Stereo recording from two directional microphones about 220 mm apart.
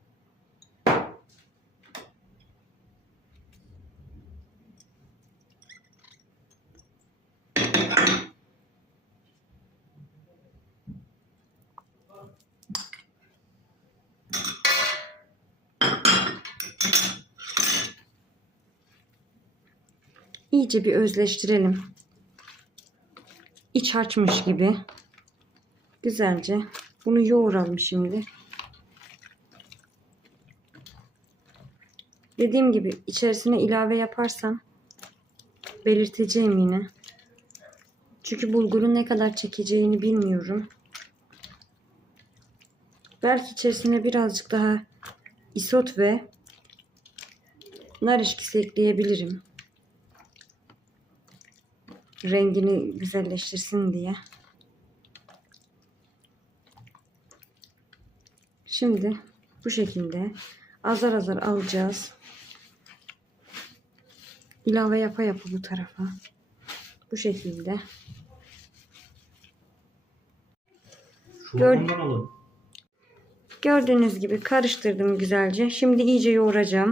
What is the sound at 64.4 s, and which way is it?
Speech, 15° right (ahead or behind).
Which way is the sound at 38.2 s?
15° right (ahead or behind).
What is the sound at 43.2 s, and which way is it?
Speech, 20° right (ahead or behind).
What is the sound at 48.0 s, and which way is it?
Speech, 20° right (ahead or behind).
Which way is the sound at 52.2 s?
15° right (ahead or behind).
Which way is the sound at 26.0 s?
20° right (ahead or behind).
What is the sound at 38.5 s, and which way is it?
Speech, 15° right (ahead or behind).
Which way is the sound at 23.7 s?
25° right (ahead or behind).